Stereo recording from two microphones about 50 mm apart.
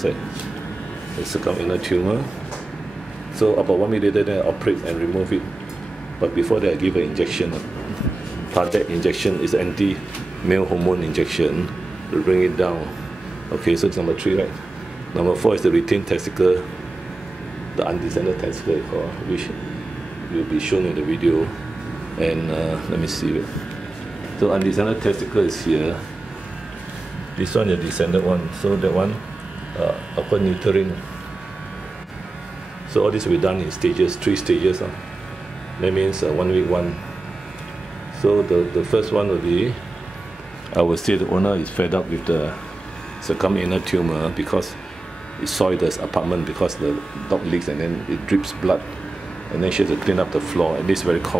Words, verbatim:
The circuminal tumor. So about one minute later, then I operate and remove it. But before that, I give an injection. Cardiac injection is anti-male hormone injection to bring it down. Okay, so it's number three, right? Number four is the retained testicle, the undescended testicle, which will be shown in the video. And uh, let me see it. So undescended testicle is here. This one is the descended one. So that one, uh, upon uterine. So all this will be done in stages, three stages. Huh? That means uh, one week one. So the, the first one will be, I will say the owner is fed up with the circuminal tumor because it soiled the apartment because the dog leaks and then it drips blood. And then she has to clean up the floor, and this is very common.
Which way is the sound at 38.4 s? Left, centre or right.
Centre.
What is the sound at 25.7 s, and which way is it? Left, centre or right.
Speech, centre.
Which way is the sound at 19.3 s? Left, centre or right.
Right.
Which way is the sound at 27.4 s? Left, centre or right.
Centre.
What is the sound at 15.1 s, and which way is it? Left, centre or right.
Speech, centre.